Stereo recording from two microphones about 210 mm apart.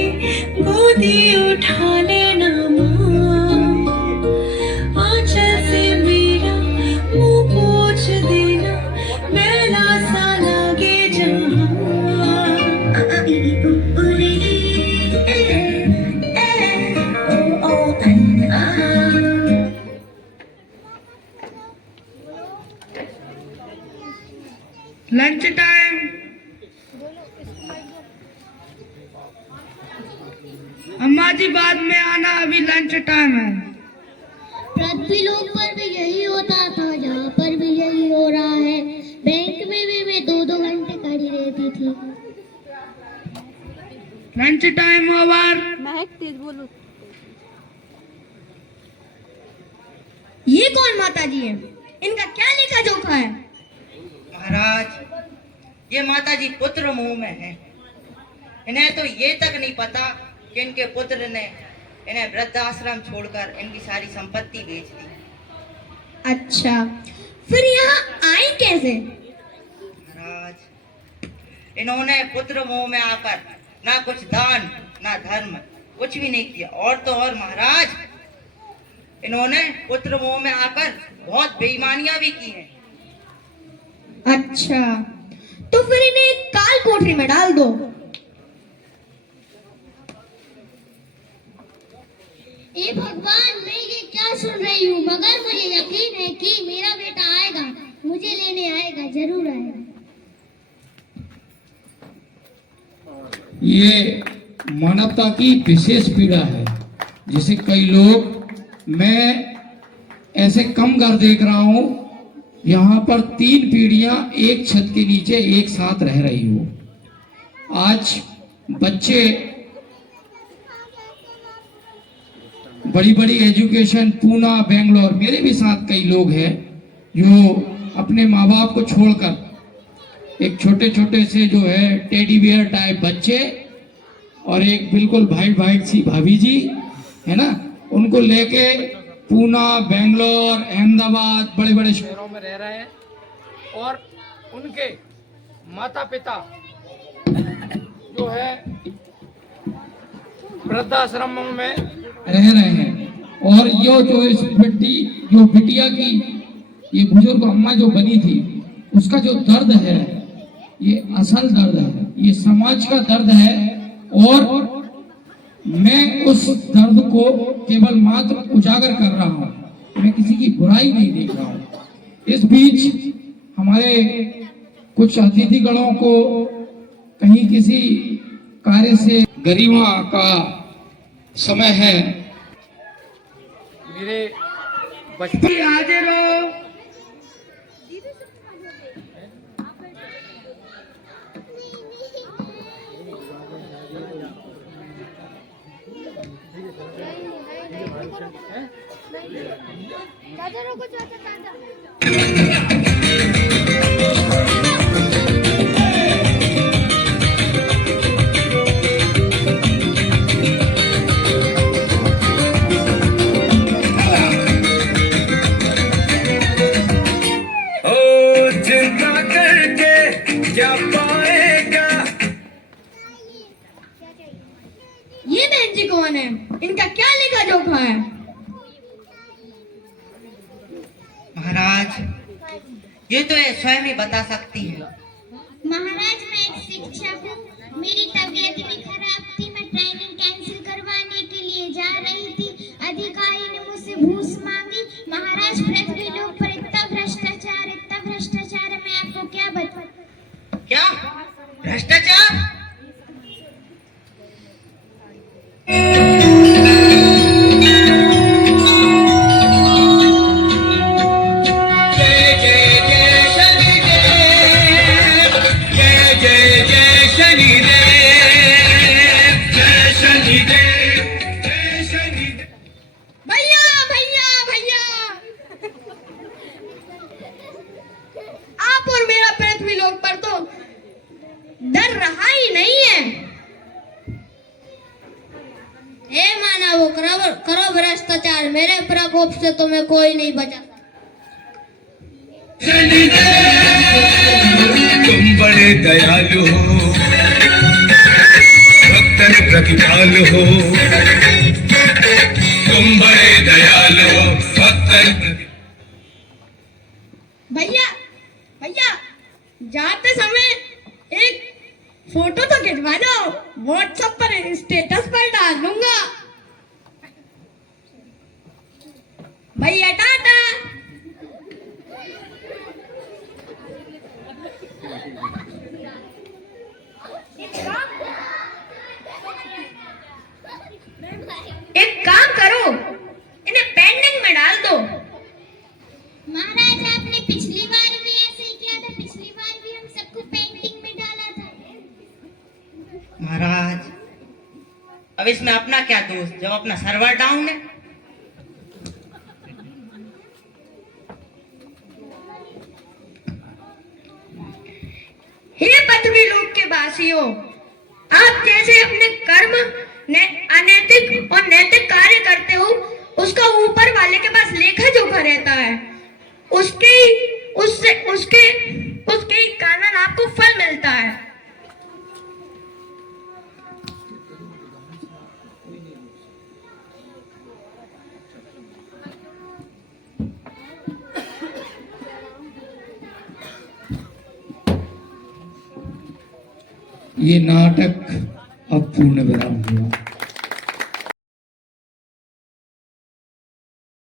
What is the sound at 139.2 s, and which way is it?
A man's voice, 35° left (ahead or behind).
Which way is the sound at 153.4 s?
45° left (ahead or behind).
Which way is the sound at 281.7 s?
50° left (ahead or behind).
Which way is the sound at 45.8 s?
15° left (ahead or behind).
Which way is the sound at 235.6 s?
50° left (ahead or behind).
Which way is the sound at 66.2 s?
45° left (ahead or behind).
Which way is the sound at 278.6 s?
50° left (ahead or behind).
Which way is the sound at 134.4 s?
40° left (ahead or behind).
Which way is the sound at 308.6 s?
55° left (ahead or behind).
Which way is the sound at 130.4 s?
45° left (ahead or behind).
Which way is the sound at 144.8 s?
5° left (ahead or behind).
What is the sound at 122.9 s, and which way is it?
A man's voice, 40° left (ahead or behind).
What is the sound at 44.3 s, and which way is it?
A man's voice, 60° left (ahead or behind).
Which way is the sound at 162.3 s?
40° left (ahead or behind).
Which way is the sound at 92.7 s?
45° left (ahead or behind).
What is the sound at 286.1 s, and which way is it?
A woman's voice, 50° left (ahead or behind).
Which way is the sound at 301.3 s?
60° left (ahead or behind).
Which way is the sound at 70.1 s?
40° left (ahead or behind).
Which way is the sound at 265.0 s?
15° left (ahead or behind).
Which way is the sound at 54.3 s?
45° left (ahead or behind).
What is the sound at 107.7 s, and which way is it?
A man's voice, 50° left (ahead or behind).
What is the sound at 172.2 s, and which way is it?
A man's voice, 40° left (ahead or behind).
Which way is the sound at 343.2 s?
40° left (ahead or behind).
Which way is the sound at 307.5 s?
50° left (ahead or behind).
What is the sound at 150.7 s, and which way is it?
A man's voice, 10° left (ahead or behind).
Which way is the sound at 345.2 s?
40° left (ahead or behind).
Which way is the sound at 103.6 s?
55° left (ahead or behind).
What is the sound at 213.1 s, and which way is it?
Music, 25° left (ahead or behind).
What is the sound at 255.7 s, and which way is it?
Music, 40° left (ahead or behind).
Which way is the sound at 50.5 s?
55° left (ahead or behind).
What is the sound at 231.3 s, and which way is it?
Bleat, 45° left (ahead or behind).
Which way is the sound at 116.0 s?
45° left (ahead or behind).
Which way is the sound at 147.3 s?
45° left (ahead or behind).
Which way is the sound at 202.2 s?
45° left (ahead or behind).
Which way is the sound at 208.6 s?
30° right (ahead or behind).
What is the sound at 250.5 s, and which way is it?
Chopping, 60° left (ahead or behind).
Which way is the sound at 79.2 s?
45° left (ahead or behind).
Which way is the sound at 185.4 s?
45° left (ahead or behind).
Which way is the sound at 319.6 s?
45° left (ahead or behind).